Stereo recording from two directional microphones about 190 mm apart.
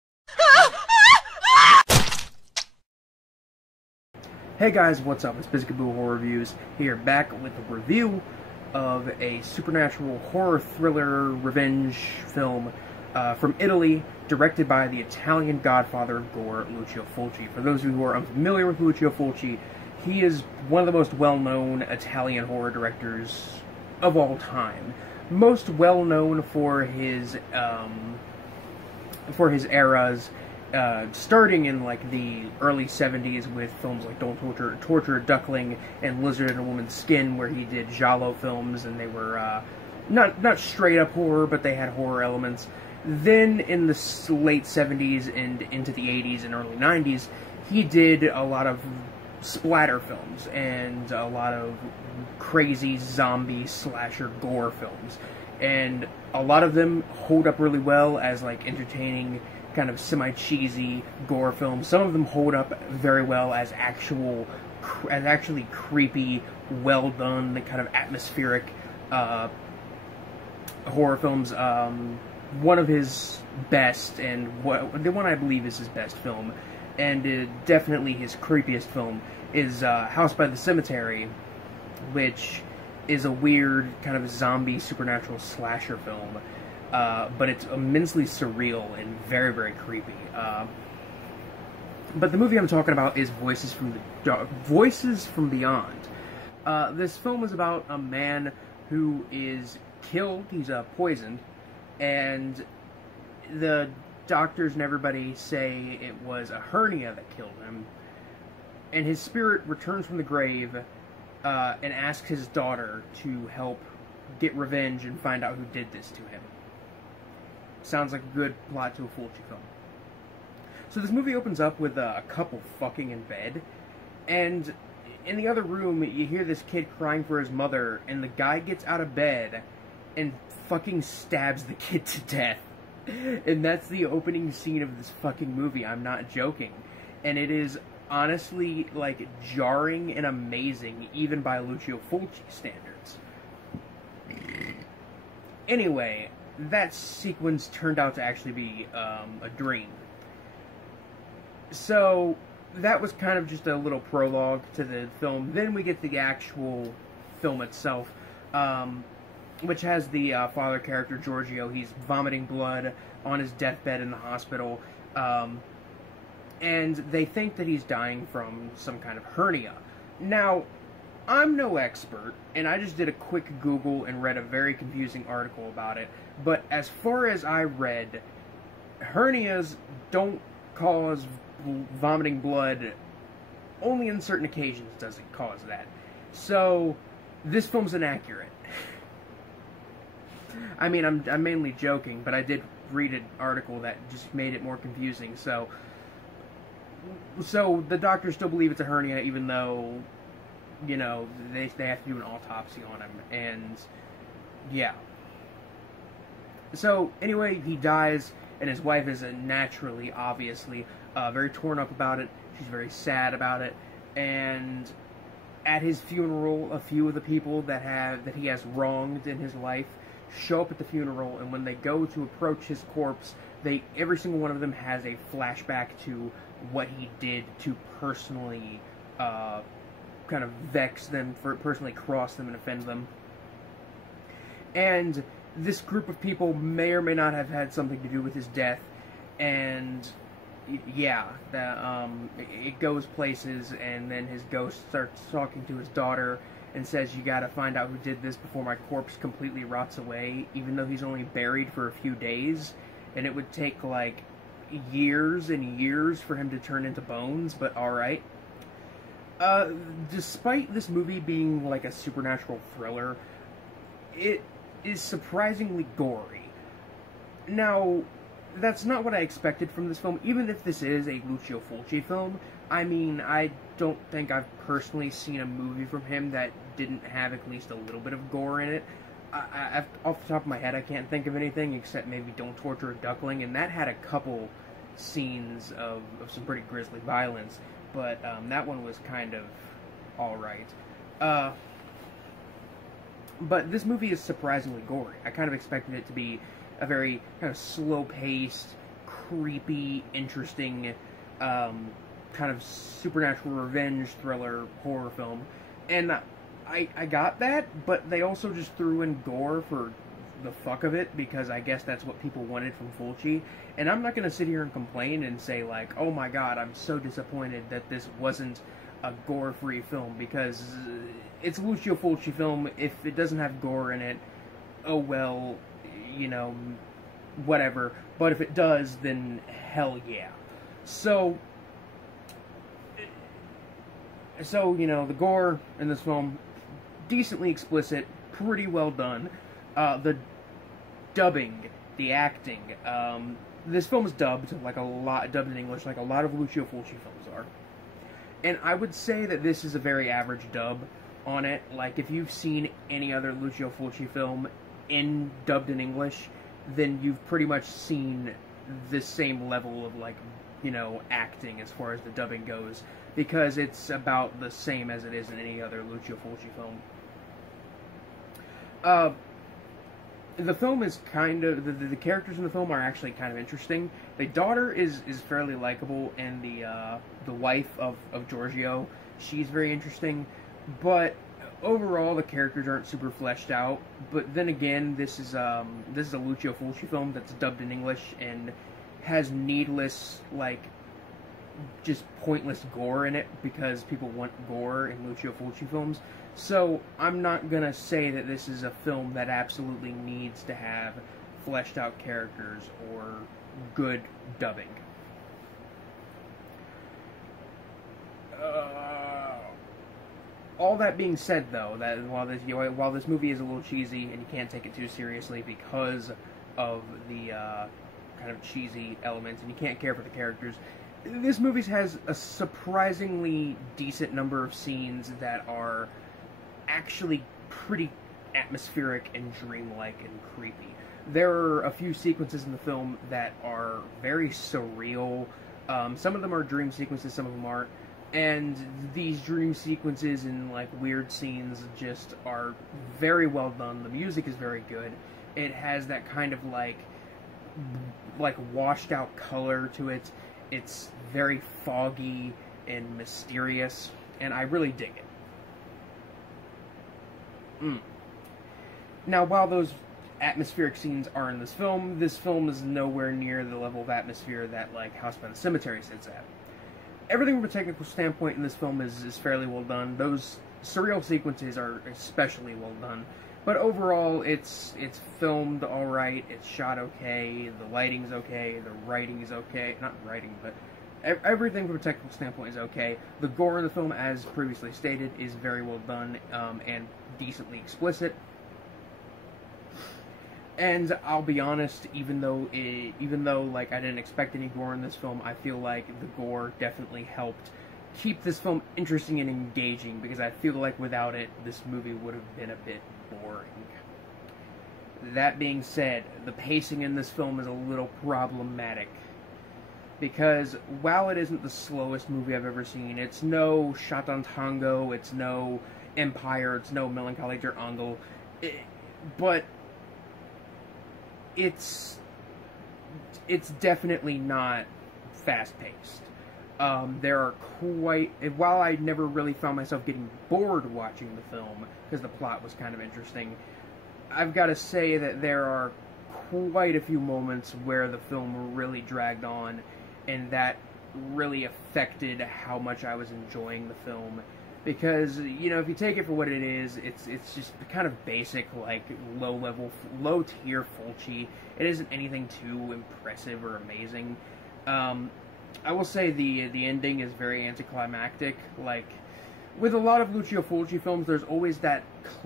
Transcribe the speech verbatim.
Hey guys, what's up? It's Biscuitboo Horror Reviews here, back with a review of a supernatural horror thriller revenge film uh, from Italy, directed by the Italian godfather of gore, Lucio Fulci. For those of you who are unfamiliar with Lucio Fulci, he is one of the most well-known Italian horror directors of all time. Most well-known for his um, for his eras. Uh, starting in like the early seventies with films like Don't Torture, Torture a Duckling and Lizard in a Woman's Skin, where he did giallo films, and they were uh, not not straight up horror, but they had horror elements. Then in the late seventies and into the eighties and early nineties, he did a lot of splatter films and a lot of crazy zombie slasher gore films, and a lot of them hold up really well as like entertaining, kind of semi-cheesy gore films. Some of them hold up very well as actual, as actually creepy, well-done, the kind of atmospheric uh, horror films. Um, one of his best, and what, the one I believe is his best film, and uh, definitely his creepiest film, is uh, House by the Cemetery, which is a weird kind of zombie supernatural slasher film. Uh, but it's immensely surreal and very, very creepy. Uh, but the movie I'm talking about is Voices from the Voices from Beyond. Uh, this film is about a man who is killed. He's uh, poisoned, and the doctors and everybody say it was a hernia that killed him. And his spirit returns from the grave uh, and asks his daughter to help get revenge and find out who did this to him. Sounds like a good plot to a Fulci film. So this movie opens up with a couple fucking in bed, and in the other room you hear this kid crying for his mother, and the guy gets out of bed and fucking stabs the kid to death. And that's the opening scene of this fucking movie, I'm not joking. And it is honestly, like, jarring and amazing, even by Lucio Fulci standards. Anyway, that sequence turned out to actually be um, a dream. So that was kind of just a little prologue to the film. Then we get the actual film itself, um, which has the uh, father character, Giorgio. He's vomiting blood on his deathbed in the hospital, um, and they think that he's dying from some kind of hernia. Now, I'm no expert, and I just did a quick Google and read a very confusing article about it, but as far as I read, hernias don't cause vomiting blood. Only in certain occasions does it cause that. So, this film's inaccurate. I mean, I'm, I'm mainly joking, but I did read an article that just made it more confusing, so... So, the doctors still believe it's a hernia, even though, you know, they, they have to do an autopsy on him, and, yeah. So, anyway, he dies, and his wife is naturally, obviously, uh, very torn up about it. She's very sad about it, and at his funeral, a few of the people that have, that he has wronged in his life show up at the funeral, and when they go to approach his corpse, they, every single one of them has a flashback to what he did to personally, uh, kind of vex them, for personally cross them and offend them. And this group of people may or may not have had something to do with his death, and yeah, the, um, it goes places, and then his ghost starts talking to his daughter and says, "You gotta find out who did this before my corpse completely rots away," even though he's only buried for a few days, and it would take like years and years for him to turn into bones, but alright. Uh, despite this movie being like a supernatural thriller, it is surprisingly gory. Now, that's not what I expected from this film, even if this is a Lucio Fulci film. I mean, I don't think I've personally seen a movie from him that didn't have at least a little bit of gore in it. I, I, off the top of my head, I can't think of anything except maybe Don't Torture a Duckling, and that had a couple scenes of, of some pretty grisly violence, but um, that one was kind of alright. Uh, But this movie is surprisingly gory. I kind of expected it to be a very kind of slow-paced, creepy, interesting, um, kind of supernatural revenge thriller horror film. And I, I got that, but they also just threw in gore for the fuck of it, because I guess that's what people wanted from Fulci. And I'm not going to sit here and complain and say, like, oh my god, I'm so disappointed that this wasn't a gore-free film, because it's a Lucio Fulci film. If it doesn't have gore in it, oh well, you know, whatever. But if it does, then hell yeah. So, so you know, the gore in this film, decently explicit, pretty well done. Uh, the dubbing, the acting, um, this film is dubbed, like a lot, dubbed in English, like a lot of Lucio Fulci films are. And I would say that this is a very average dub on it. Like, if you've seen any other Lucio Fulci film in dubbed in English, then you've pretty much seen the same level of, like, you know, acting as far as the dubbing goes, because it's about the same as it is in any other Lucio Fulci film. Uh, the film is kind of, the, the characters in the film are actually kind of interesting. The daughter is, is fairly likable, and the, uh, the wife of, of Giorgio, she's very interesting, but overall the characters aren't super fleshed out. But then again, this is, um, this is a Lucio Fulci film that's dubbed in English, and has needless, like, just pointless gore in it, because people want gore in Lucio Fulci films. So, I'm not gonna say that this is a film that absolutely needs to have fleshed out characters or good dubbing. Uh, all that being said, though, that while this, you know, while this movie is a little cheesy, and you can't take it too seriously because of the uh, kind of cheesy elements, and you can't care for the characters, this movie has a surprisingly decent number of scenes that are actually pretty atmospheric and dreamlike and creepy. There are a few sequences in the film that are very surreal. Um, some of them are dream sequences, some of them aren't. And these dream sequences and, like, weird scenes just are very well done. The music is very good. It has that kind of, like, like washed out color to it. It's very foggy and mysterious, and I really dig it. Mm. Now, while those atmospheric scenes are in this film, this film is nowhere near the level of atmosphere that, like, House by the Cemetery sits at. Everything from a technical standpoint in this film is, is fairly well done. Those surreal sequences are especially well done. But overall, it's it's filmed alright, it's shot okay, the lighting's okay, the writing is okay. Not writing, but everything from a technical standpoint is okay. The gore in the film, as previously stated, is very well done, um, and decently explicit. And I'll be honest, even though it, even though like I didn't expect any gore in this film, I feel like the gore definitely helped keep this film interesting and engaging, because I feel like without it, this movie would have been a bit boring. That being said, the pacing in this film is a little problematic, because while it isn't the slowest movie I've ever seen, it's no Shatan Tango, it's no Empire, it's no Melancholy der Engel, it, but it's it's definitely not fast-paced. Um, there are quite... While I never really found myself getting bored watching the film, because the plot was kind of interesting, I've got to say that there are quite a few moments where the film really dragged on, and that really affected how much I was enjoying the film. Because, you know, if you take it for what it is, it's it's just kind of basic, like, low-level, low-tier Fulci. It isn't anything too impressive or amazing. Um, I will say the the ending is very anticlimactic. Like, with a lot of Lucio Fulci films, there's always that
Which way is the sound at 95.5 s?
15° left (ahead or behind).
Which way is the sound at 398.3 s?
15° left (ahead or behind).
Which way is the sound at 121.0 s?
15° left (ahead or behind).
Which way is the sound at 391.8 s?
15° left (ahead or behind).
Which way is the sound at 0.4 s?
Centre (ahead or behind).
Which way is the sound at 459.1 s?
15° left (ahead or behind).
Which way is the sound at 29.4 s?
15° left (ahead or behind).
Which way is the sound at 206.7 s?
15° left (ahead or behind).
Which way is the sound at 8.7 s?
15° left (ahead or behind).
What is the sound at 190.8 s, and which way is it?
Speech, 15° left (ahead or behind).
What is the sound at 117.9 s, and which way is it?
Speech, 15° left (ahead or behind).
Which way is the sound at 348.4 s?
15° left (ahead or behind).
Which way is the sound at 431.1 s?
15° left (ahead or behind).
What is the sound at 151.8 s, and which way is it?
Speech, 15° left (ahead or behind).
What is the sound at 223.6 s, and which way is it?
Speech, 15° left (ahead or behind).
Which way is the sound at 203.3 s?
15° left (ahead or behind).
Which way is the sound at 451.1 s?
15° left (ahead or behind).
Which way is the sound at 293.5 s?
15° left (ahead or behind).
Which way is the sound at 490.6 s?
15° left (ahead or behind).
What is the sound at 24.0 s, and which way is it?
Speech, 15° left (ahead or behind).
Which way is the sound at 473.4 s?
15° left (ahead or behind).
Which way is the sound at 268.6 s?
15° left (ahead or behind).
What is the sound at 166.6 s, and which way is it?
Speech, 15° left (ahead or behind).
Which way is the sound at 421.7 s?
15° left (ahead or behind).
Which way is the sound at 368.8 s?
15° left (ahead or behind).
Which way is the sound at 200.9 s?
15° left (ahead or behind).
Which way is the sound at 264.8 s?
15° left (ahead or behind).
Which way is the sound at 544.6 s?
15° left (ahead or behind).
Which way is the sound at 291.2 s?
15° left (ahead or behind).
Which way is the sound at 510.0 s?
15° left (ahead or behind).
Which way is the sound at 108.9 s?
15° left (ahead or behind).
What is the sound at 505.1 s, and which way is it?
Speech, 15° left (ahead or behind).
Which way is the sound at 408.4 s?
15° left (ahead or behind).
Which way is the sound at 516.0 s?
15° left (ahead or behind).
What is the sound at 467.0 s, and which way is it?
Speech, 15° left (ahead or behind).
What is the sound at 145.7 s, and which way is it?
Speech, 15° left (ahead or behind).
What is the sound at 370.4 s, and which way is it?
Speech, 15° left (ahead or behind).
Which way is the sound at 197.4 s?
15° left (ahead or behind).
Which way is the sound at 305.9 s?
15° left (ahead or behind).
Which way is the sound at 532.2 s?
15° left (ahead or behind).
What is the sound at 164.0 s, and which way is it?
Speech, 15° left (ahead or behind).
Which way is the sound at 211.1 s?
15° left (ahead or behind).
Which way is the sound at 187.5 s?
15° left (ahead or behind).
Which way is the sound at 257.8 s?
15° left (ahead or behind).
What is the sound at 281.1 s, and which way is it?
Speech, 15° left (ahead or behind).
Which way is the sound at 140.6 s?
15° left (ahead or behind).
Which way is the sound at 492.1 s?
15° left (ahead or behind).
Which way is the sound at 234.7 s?
15° left (ahead or behind).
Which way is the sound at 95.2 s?
Centre (ahead or behind).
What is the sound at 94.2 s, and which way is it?
Speech, 15° left (ahead or behind).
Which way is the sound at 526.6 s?
15° left (ahead or behind).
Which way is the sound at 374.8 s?
15° left (ahead or behind).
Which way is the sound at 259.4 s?
15° left (ahead or behind).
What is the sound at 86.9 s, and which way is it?
Speech, 15° left (ahead or behind).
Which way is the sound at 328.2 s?
15° left (ahead or behind).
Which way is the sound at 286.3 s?
15° left (ahead or behind).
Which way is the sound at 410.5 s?
15° left (ahead or behind).